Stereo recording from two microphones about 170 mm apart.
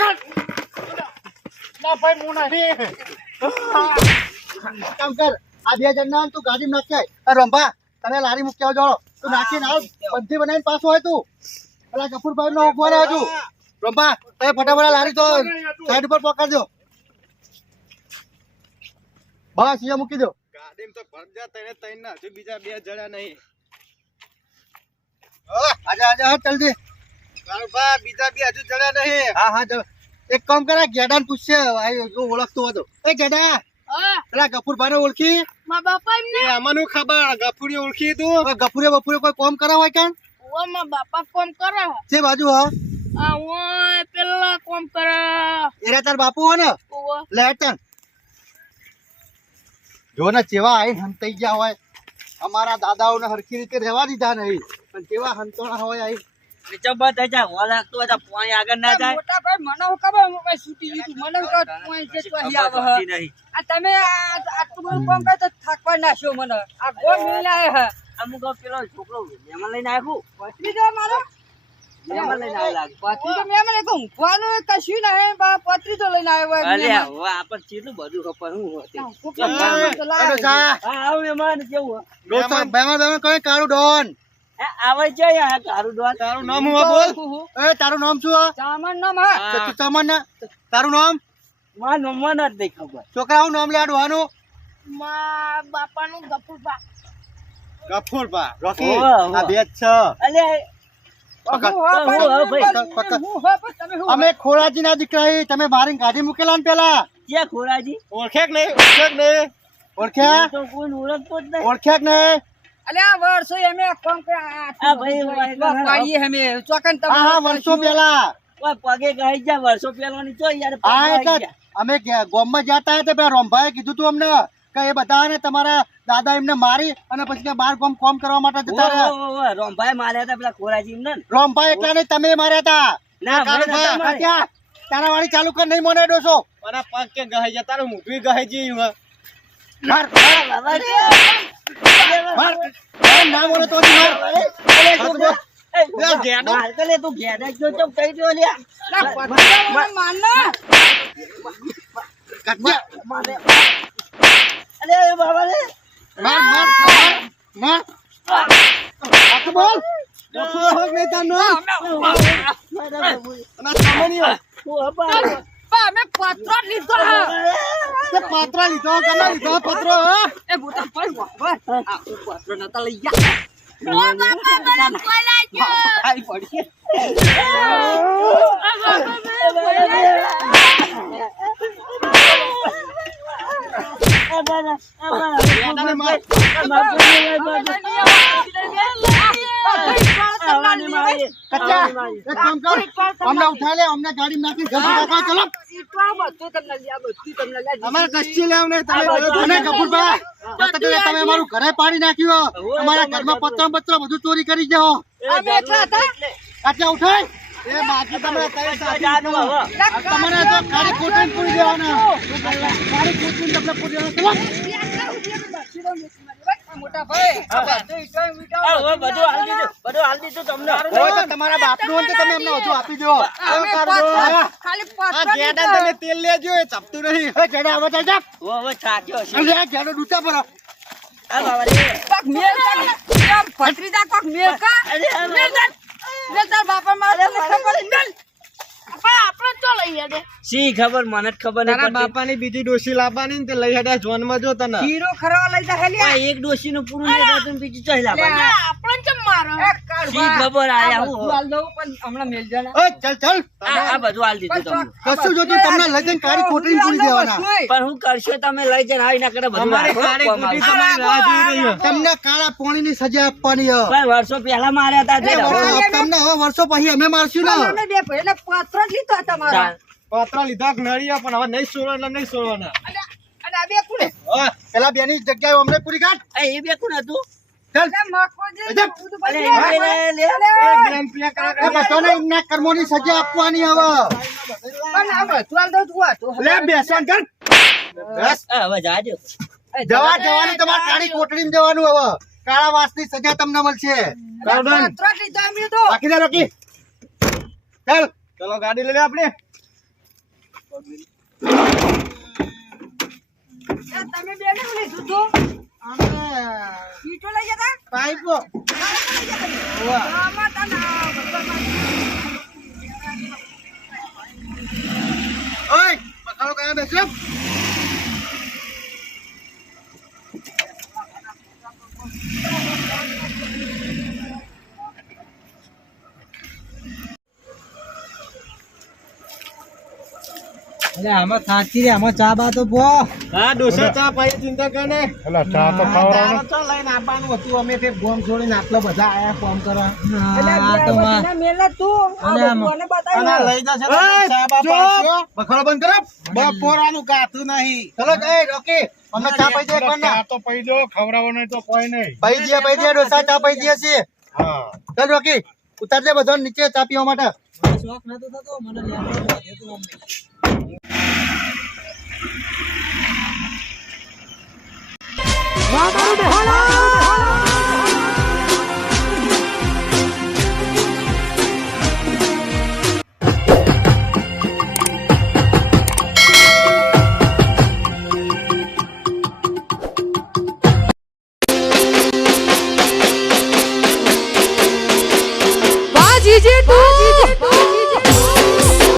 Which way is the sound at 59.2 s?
20° left (ahead or behind).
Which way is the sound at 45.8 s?
20° left (ahead or behind).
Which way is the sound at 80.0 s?
20° left (ahead or behind).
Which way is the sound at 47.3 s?
20° left (ahead or behind).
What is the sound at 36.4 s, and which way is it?
Speech, 10° left (ahead or behind).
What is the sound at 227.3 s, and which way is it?
Speech, 15° left (ahead or behind).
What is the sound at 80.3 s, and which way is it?
Speech, 10° right (ahead or behind).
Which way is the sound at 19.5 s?
Centre (ahead or behind).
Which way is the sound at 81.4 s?
10° right (ahead or behind).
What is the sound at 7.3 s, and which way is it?
A woman's voice, centre (ahead or behind).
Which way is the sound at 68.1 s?
5° right (ahead or behind).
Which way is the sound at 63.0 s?
5° right (ahead or behind).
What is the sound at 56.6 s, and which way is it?
Speech, centre (ahead or behind).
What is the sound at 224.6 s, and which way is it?
Speech, centre (ahead or behind).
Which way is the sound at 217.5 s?
10° left (ahead or behind).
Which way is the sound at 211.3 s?
70° right (ahead or behind).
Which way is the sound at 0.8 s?
20° left (ahead or behind).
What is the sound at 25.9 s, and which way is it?
Speech, 10° left (ahead or behind).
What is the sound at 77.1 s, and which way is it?
Speech, centre (ahead or behind).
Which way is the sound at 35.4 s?
5° right (ahead or behind).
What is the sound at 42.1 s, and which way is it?
Speech, 15° left (ahead or behind).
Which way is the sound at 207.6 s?
15° left (ahead or behind).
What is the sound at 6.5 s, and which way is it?
Speech, 35° left (ahead or behind).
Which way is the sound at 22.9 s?
5° left (ahead or behind).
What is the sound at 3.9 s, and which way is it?
Whack, centre (ahead or behind).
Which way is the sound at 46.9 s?
5° right (ahead or behind).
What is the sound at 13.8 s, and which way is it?
Speech, 10° left (ahead or behind).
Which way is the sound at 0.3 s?
5° left (ahead or behind).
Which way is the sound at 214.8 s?
75° right (ahead or behind).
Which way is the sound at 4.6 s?
25° left (ahead or behind).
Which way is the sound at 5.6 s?
15° left (ahead or behind).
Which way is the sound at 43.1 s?
5° right (ahead or behind).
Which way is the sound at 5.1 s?
35° left (ahead or behind).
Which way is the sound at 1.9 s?
20° left (ahead or behind).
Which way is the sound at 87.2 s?
20° left (ahead or behind).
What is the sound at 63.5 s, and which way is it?
Speech, 15° left (ahead or behind).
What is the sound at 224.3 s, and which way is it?
Speech, 15° left (ahead or behind).